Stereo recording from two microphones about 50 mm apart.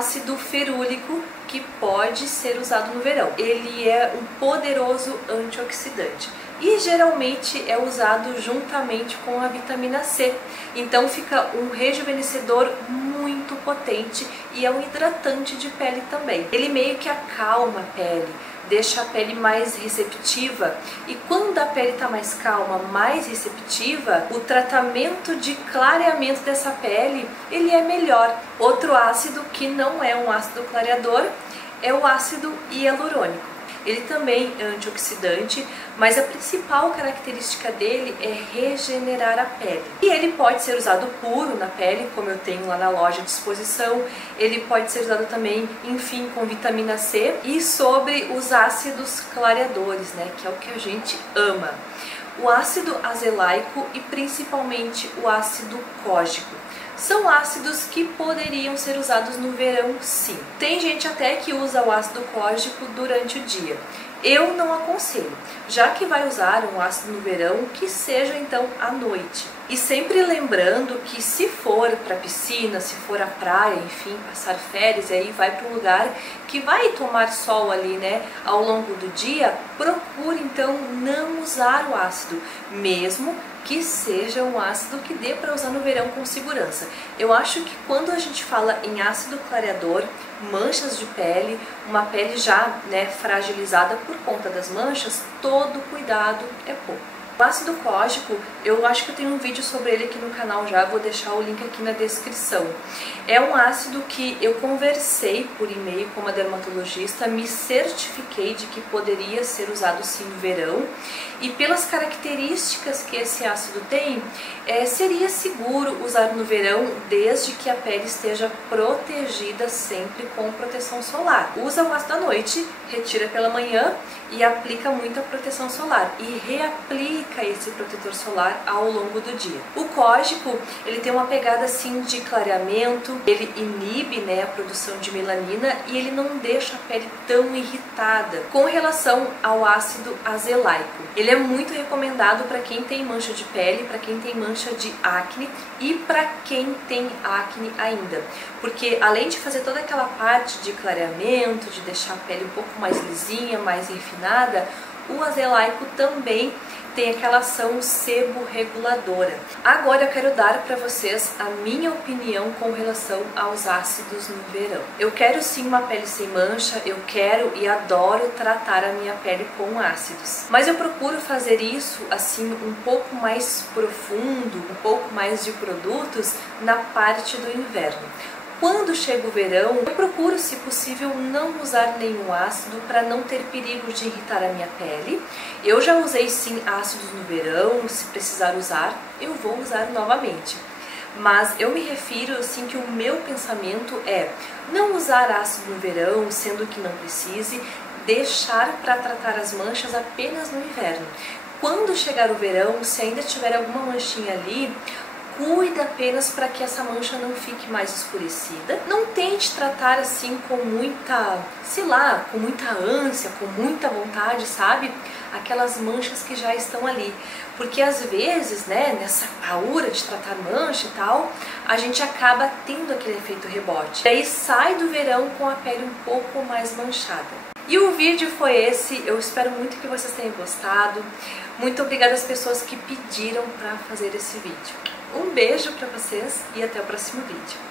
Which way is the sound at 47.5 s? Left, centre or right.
Centre.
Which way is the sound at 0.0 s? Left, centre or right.
Centre.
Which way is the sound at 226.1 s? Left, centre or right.
Centre.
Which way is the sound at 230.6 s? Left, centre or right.
Centre.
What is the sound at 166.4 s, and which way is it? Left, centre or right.
A woman's voice, centre.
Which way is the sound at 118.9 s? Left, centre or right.
Centre.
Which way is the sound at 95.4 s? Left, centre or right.
Centre.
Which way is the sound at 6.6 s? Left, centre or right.
Centre.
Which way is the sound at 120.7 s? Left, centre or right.
Centre.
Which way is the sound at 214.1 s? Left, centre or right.
Centre.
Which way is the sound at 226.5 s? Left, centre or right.
Centre.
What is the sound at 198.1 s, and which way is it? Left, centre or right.
A woman's voice, centre.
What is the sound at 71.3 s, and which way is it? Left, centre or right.
A woman's voice, centre.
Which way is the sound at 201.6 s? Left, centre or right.
Centre.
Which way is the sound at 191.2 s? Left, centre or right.
Centre.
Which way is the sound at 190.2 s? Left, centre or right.
Centre.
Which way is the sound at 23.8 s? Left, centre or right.
Centre.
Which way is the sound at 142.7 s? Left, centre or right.
Centre.